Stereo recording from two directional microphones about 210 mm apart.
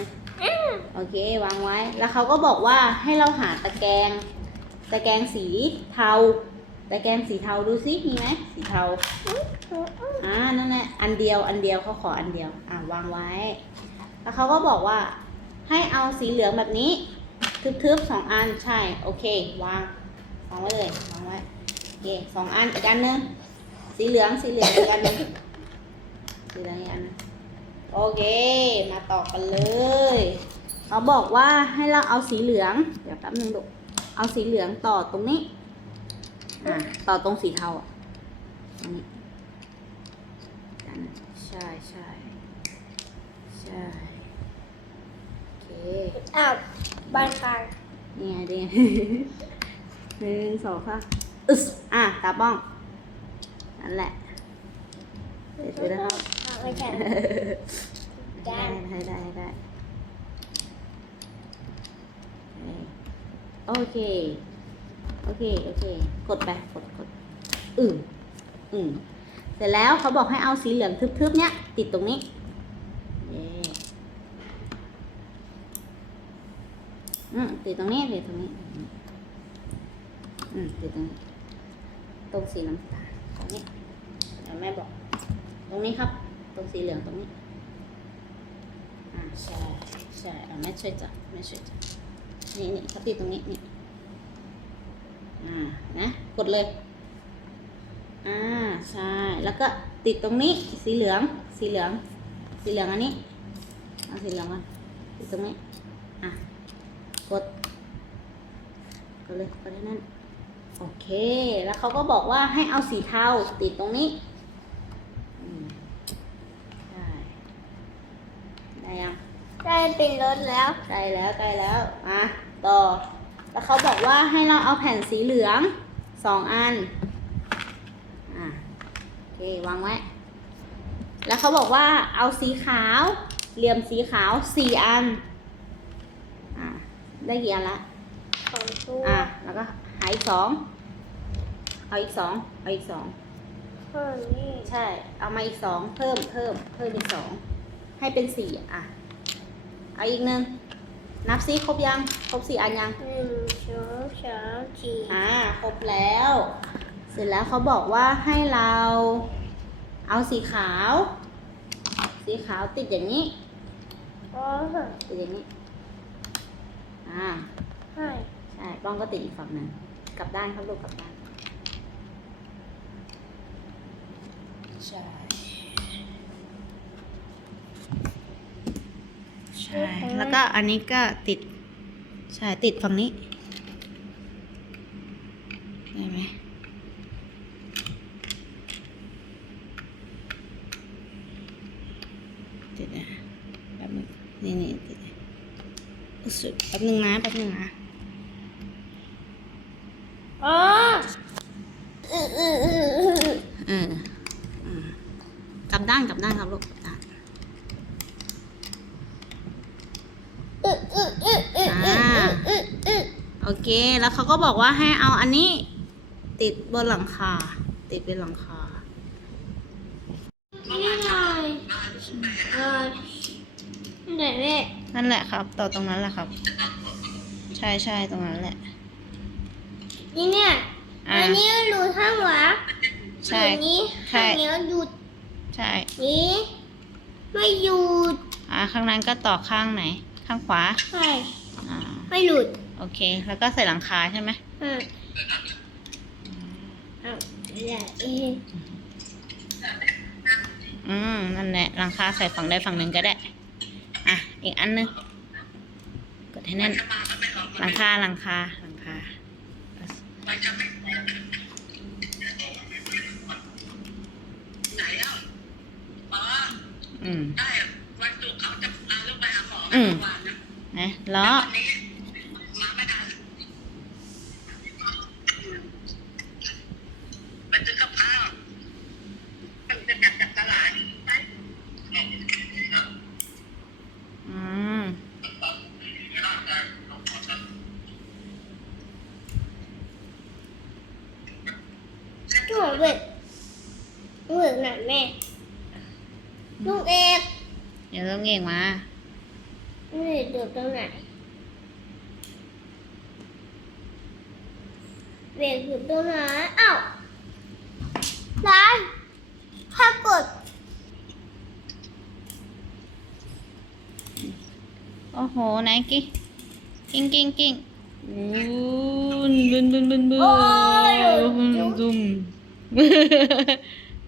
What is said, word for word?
โอเควางไว้แล้วเขาก็บอกว่าให้เราหาตะแกรงตะแกรงสีเทาตะแกรงสีเทาดูซิมีไหมสีเทาอ่านั่นแหละอันเดียวอันเดียวเขาขออันเดียวอ่าวางไว้แล้วเขาก็บอกว่าให้เอาสีเหลืองแบบนี้ทึบๆสองอันใช่โอเควางวางไว้เลยวางไว้โอเคสองอันอีกอันนึงสีเหลืองสีเหลืองอีกอันนึงสีเหลืองอีกอันนึงโอเคมาต่อกันเลยเขาบอกว่าให้เราเอาสีเหลืองเดี๋ยวแป๊บนึงดูเอาสีเหลืองต่อตรงนี้อ่ะต่อตรงสีเทาอ่ะอันนี้ใช่ใช่ใช่โอเคอ้าวบานกลางนี่ไงดิหนึ่งสองค่ะอึสอ่ะตาบ้องนั่นแหละเดี๋ยวนะครับไม่ใช่ได้ได้ได้ได้โอเคโอเคโอเคกดไปกดกดอืมอืมเสร็จแล้วเขาบอกให้เอาสีเหลืองทึบๆเนี้ยติดตรงนี้อืมติดตรงนี้ติดตรงนี้อืมติดตรงนี้ตรงสีน้ำตาลตรงนี้เดี๋ยวแม่บอกตรงนี้ครับตรงสีเหลืองตรงนี้อ่าใช่ใช่อ่าแม่ช่วยจับแม่ช่วยจับนี่นี่เขาติดตรงนี้นี่อ่านะกดเลยอ่าใช่แล้วก็ติดตรงนี้สีเหลืองสีเหลืองสีเหลืองอันนี้เอาสีเหลืองมาติดตรงนี้อ่ะกดกดเลยกดได้นั่นโอเคแล้วเขาก็บอกว่าให้เอาสีเทาติดตรงนี้ได้ได้ยังใกล้เป็นรถแล้วใกล้แล้วใกล้แล้วอ่ะต่อแล้วเขาบอกว่าให้เราเอาแผ่นสีเหลืองสองอันอ่ะโอเควางไว้แล้วเขาบอกว่าเอาสีขาวเหลี่ยมสีขาวสี่อันอ่ะได้กี่อันละสองตัวอ่ะแล้วก็หาอีกสองเอาอีกสองเอาอีกสองเพิ่มนี่ใช่เอามาอีกสองเพิ่มเพิ่มเพิ่มอีกสองให้เป็นสี่อ่ะเอาอีกหนึ่งนับซิครบยังครบสี่อันยังหนึ่งสองสามสี่อ่าครบแล้วเสร็จแล้วเขาบอกว่าให้เราเอาสีขาวสีขาวติดอย่างนี้ติดอย่างนี้อ่าใช่ใช่ป้องก็ติดอีกฝั่งหนึ่งกลับด้านครับลูกกลับด้านใช่ ใช่แล้วก็อันนี้ก็ติดใช่ติดฝั่งนี้ได้ไหมติดนะแป๊บนึงนี่นี่ติดสุดแป๊บนึงนะแป๊บนึงนะอ๋อเออเออเออเออกลับด้านกลับด้านครับลูกกลับด้านอ่าโอเคแล้วเขาก็บอกว่าให้เอาอันนี้ติดบนหลังคาติดบนหลังคานี่ไงไหนแม่นั่นแหละครับต่อตรงนั้นแหละครับใช่ใช่ตรงนั้นแหละนี่เนี่ยอันนี้รูข้างหลังใช่นี้ข้างนี้หยุดใช่นี่ไม่หยุดอ่าข้างนั้นก็ต่อข้างไหนข้างขวาใช่อ่าไม่หลุดโอเคแล้วก็ใส่หลังคาใช่ไหมอ่าเอาอย่าเองอืมนั่นแหละหลังคาใส่ฝั่งใดฝั่งหนึ่งก็ได้อ่ะอีกอันนึงกดให้แน่นหลังคาหลังคาหลังคาอืมอืมนะล้อลูกเด็กลูกหน่อยแม่ลูกเอกเดี๋ยวลูกเอกมานี่ดูตรงไหนเบรกอยู่ตรงไหนอ้าวร้านถ้ากดโอ้โหไหนกิ๊กกิ้งกิ้งกิ้งบึนบึนบึนบึนบึนดุมดุม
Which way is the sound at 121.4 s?
25° right (ahead or behind).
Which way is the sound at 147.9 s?
15° right (ahead or behind).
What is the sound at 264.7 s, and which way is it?
Dishes, 50° left (ahead or behind).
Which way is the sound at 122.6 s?
10° right (ahead or behind).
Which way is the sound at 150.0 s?
15° right (ahead or behind).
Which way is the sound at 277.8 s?
50° left (ahead or behind).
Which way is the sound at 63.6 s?
15° right (ahead or behind).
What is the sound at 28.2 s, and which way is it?
Speech, 5° left (ahead or behind).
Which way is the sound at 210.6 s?
10° right (ahead or behind).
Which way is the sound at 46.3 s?
15° left (ahead or behind).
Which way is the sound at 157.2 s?
10° right (ahead or behind).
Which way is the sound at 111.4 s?
20° right (ahead or behind).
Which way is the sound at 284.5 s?
5° right (ahead or behind).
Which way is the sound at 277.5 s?
50° left (ahead or behind).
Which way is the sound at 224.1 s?
Centre (ahead or behind).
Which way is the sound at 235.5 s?
5° left (ahead or behind).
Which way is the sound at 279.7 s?
45° left (ahead or behind).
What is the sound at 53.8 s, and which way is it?
Speech, 15° right (ahead or behind).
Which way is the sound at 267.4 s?
45° left (ahead or behind).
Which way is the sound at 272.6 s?
40° left (ahead or behind).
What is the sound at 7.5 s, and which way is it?
Speech, 15° right (ahead or behind).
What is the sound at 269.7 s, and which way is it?
Speech, centre (ahead or behind).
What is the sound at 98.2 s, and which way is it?
A woman's voice, 25° right (ahead or behind).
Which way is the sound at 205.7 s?
5° right (ahead or behind).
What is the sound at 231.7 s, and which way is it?
Baby cry, 10° right (ahead or behind).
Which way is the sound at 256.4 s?
5° left (ahead or behind).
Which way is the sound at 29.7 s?
15° right (ahead or behind).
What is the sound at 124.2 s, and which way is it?
A woman's voice, 20° right (ahead or behind).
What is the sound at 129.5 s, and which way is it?
A woman's voice, 15° right (ahead or behind).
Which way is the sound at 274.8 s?
50° left (ahead or behind).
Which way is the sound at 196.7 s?
20° left (ahead or behind).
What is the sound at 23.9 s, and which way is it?
A woman's voice, 10° right (ahead or behind).